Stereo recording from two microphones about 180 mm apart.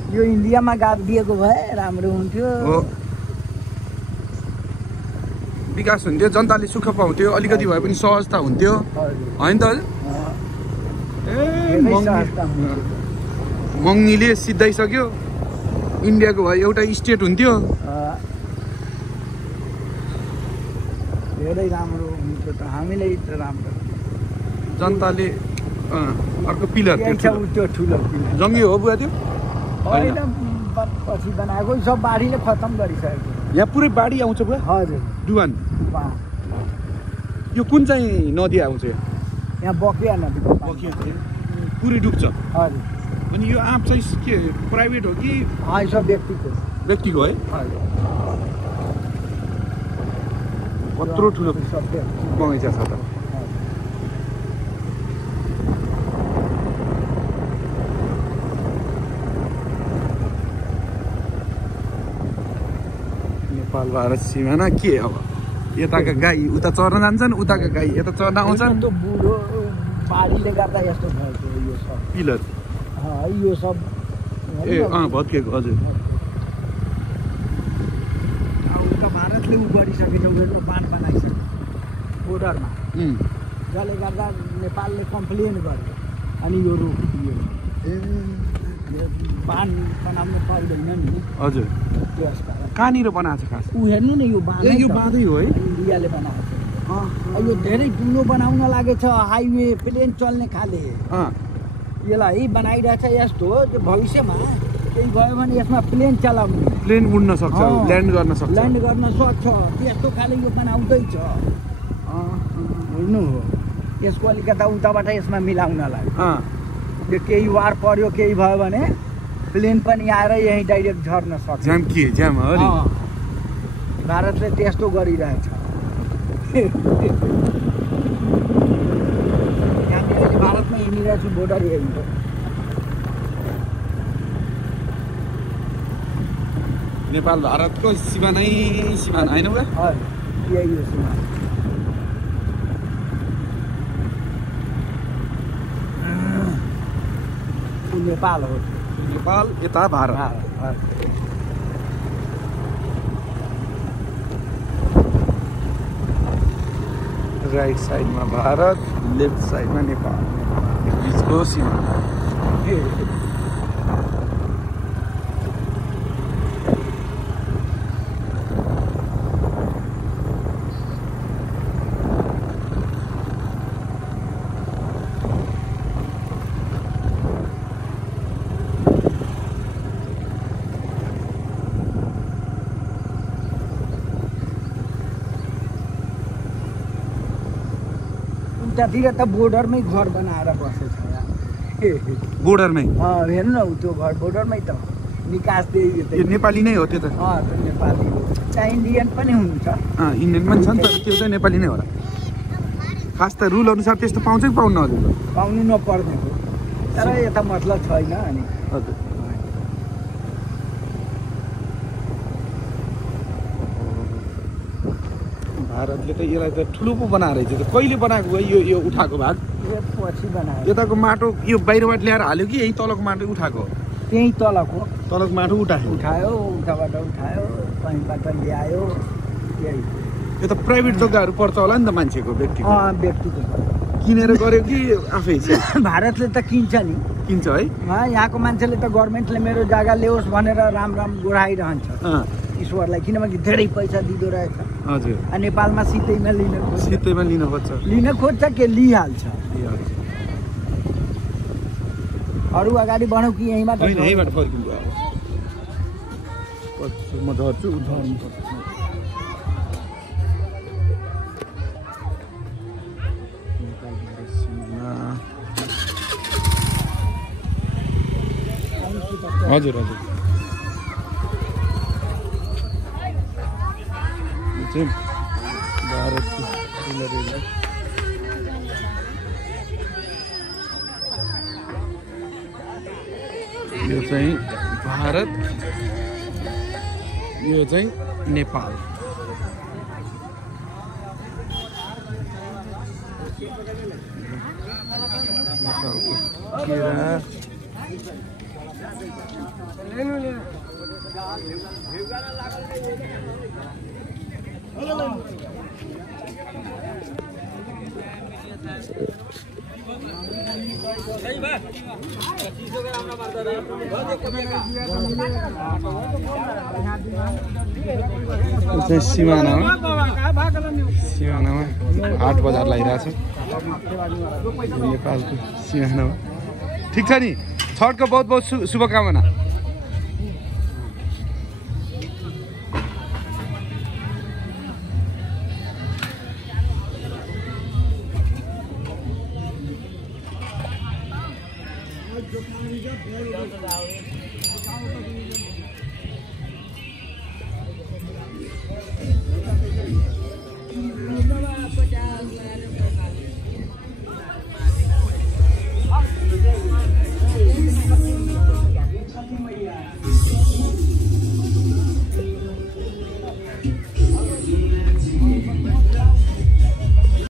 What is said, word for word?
यो इन्डियामा गाभिएको भए राम्रो हुन्थ्यो। विकास हुन्थ्यो, जनताले सुख पाउँथ्यो, अलिकति भए पनि सहजता हुन्थ्यो हैन त। मङ्गनीले सिद्धाइसक्यो, इन्डियाको भए एउटा स्टेट हुन्थ्यो। धेरै राम्रो हुन्थ्यो त, हामीलाई त राम्रो। जनताले अर्को पिलर त्यो ठुलो पिलर जङ्गी हो बुवा त्यो होइन, पछि बनाएको सब बाढीले खतम गरिसक्यो। यहाँ पुरै बाढी आउँछ बुवा? हजुर, डुवान। यो कुन चाहिँ नदी आउँछ? यहाँ बकिया नदी। बकिया पुरै डुब्छ? हजुर। अनि यो आँप चाहिँ के प्राइभेट हो कि? सब व्यक्तिको। व्यक्तिको है? कत्रो ठुलो बगैँचा छ त। नेपाल भारत सिमाना के अब यताका गाई उता चर्न जान्छन्, उताका गाई यता चर्न आउँछन्। त्यो बुढो बाढीले गर्दा यस्तो भएको यो सब पिलर यो सब ए अँ भत्केको। हजुर, उता भारतले उ गरिसकेको बाँध बनाइसक्यो बोर्डरमा, जसले गर्दा नेपालले कम्प्लेन गर्यो अनि यो रोकिदियो। बाँध बनाउनु पर्दैन नि। हजुर, कहाँनिर बनाएको छ खास? ऊ हेर्नु न, यो बाँध यो बाँधै हो है, इन्डियाले बनाएको छ। यो धेरै ठुलो बनाउन लागेछ, हाइवे प्लेन चल्ने खाले। यसलाई बनाइरहेछ यस्तो जो भविष्यमा केही गयो भने यसमा प्लेन चलाउने, प्लेन उड्न सक्छ, ल्यान्ड गर्न सक्छ, ल्यान्ड गर्न सक्छ, त्यस्तो खाले यो बनाउँदैछ। हेर्नु हो, यसको अलिकता उताबाट यसमा मिलाउनलाई यो केही वार पर्यो केही भयो भने प्लेन पनि आएर यही डाइरेक्ट झर्न सक्छ। जाम के जाम हो नि, भारतले त्यस्तो गरिरहेछ। हामी भारतमा हिँडिरहेको छु, बोर्डर हेर्नु। नेपाल भारतको सिमानै सिमाना होइन बुवा? यही हो सिमाना। नेपाल हो, नेपाल यता भारत। राइट साइडमा भारत, लेफ्ट साइडमा नेपाल, बिचको सिमाना। उतातिर त बोर्डरमै घर बनाएर बसेछ, बोर्डरमै हेर्नु न, त्यो घर बोर्डरमै त। निकास त्यही नेपाली नै हो त्यो त नेपाली हो चाहे इन्डियन पनि हुन्छ इन्डियन पनि छ नि तर त्यो चाहिँ नेपाली नै होला खास त रुल अनुसार त्यस्तो पाउँछ कि पाउनु हजुर पाउनु नपर्ने हो तर यता मतलब छैन अनि हजुर भारतले त यसलाई त ठुलो पो बनाएर रहेछ त कहिले बनाएको हो यो यो उठाएको भाग यो पछि बनायो यताको माटो यो बाहिरबाट ल्याएर हाल्यो कि यही तलको माटो उठाएको त्यही तलको तलको माटो उठायो उठायो उठाबाट उठायो कहीँबाट ल्यायो यही यो त प्राइभेट जग्गाहरू पर्छ होला नि त मान्छेको व्यक्तिको अँ व्यक्तिको किनेर गर्यो कि आफै भारतले त किन्छ नि किन्छ है यहाँको मान्छेले त गभर्मेन्टले मेरो जग्गा ल्याओस् भनेर राम राम गुहाइरहन्छ ईश्वरलाई किनभने धेरै पैसा दिँदो रहेछ हजुर नेपालमा सिधैमा लिन खोज्छ सिधैमा लिन खोज्छ लिन खोज्छ के लिइहाल्छ अरू अगाडि बढौँ कि यहीँबाट यहीँबाट फर्किनु म झर्छु झर्नुपर्छ हजुर हजुर चाहिँ भारतको यो चाहिँ भारत यो चाहिँ नेपाल नेपालको केरा सिमानामा सिमानामा हाट बजार लागिरहेछ नेपालको सिमानामा ठिक छ नि छठको बहुत बहुत शुभकामना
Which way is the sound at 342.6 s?
40° right (ahead or behind).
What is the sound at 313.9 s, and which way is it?
Speech, 15° right (ahead or behind).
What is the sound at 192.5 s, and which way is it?
Speech, 5° right (ahead or behind).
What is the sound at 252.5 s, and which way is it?
Speech, 20° right (ahead or behind).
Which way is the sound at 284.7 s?
15° right (ahead or behind).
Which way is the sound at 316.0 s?
35° left (ahead or behind).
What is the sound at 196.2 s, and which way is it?
Speech, centre (ahead or behind).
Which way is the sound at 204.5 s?
20° left (ahead or behind).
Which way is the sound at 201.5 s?
10° left (ahead or behind).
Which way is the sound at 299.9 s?
5° left (ahead or behind).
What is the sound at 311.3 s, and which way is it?
Speech, 35° left (ahead or behind).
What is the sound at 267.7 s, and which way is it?
Vehicle, 35° right (ahead or behind).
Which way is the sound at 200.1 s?
5° left (ahead or behind).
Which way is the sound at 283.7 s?
5° left (ahead or behind).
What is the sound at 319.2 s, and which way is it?
A man's voice, 5° left (ahead or behind).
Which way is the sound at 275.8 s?
10° right (ahead or behind).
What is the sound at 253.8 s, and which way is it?
Speech, 40° right (ahead or behind).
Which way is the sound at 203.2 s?
5° left (ahead or behind).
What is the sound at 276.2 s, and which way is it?
Speech, 15° right (ahead or behind).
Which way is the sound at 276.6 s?
10° right (ahead or behind).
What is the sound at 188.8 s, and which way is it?
Speech, centre (ahead or behind).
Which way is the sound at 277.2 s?
35° right (ahead or behind).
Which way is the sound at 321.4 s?
5° right (ahead or behind).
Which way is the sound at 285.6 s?
Centre (ahead or behind).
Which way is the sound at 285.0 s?
Centre (ahead or behind).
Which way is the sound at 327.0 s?
Centre (ahead or behind).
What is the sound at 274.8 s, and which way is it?
Music, 15° right (ahead or behind).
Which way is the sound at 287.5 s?
30° right (ahead or behind).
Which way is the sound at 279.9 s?
50° right (ahead or behind).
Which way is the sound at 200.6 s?
20° left (ahead or behind).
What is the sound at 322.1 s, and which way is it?
Speech, 5° right (ahead or behind).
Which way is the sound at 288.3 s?
10° right (ahead or behind).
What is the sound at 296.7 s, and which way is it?
Speech, 15° right (ahead or behind).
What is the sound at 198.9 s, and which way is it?
Speech, 5° right (ahead or behind).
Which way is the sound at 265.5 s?
15° right (ahead or behind).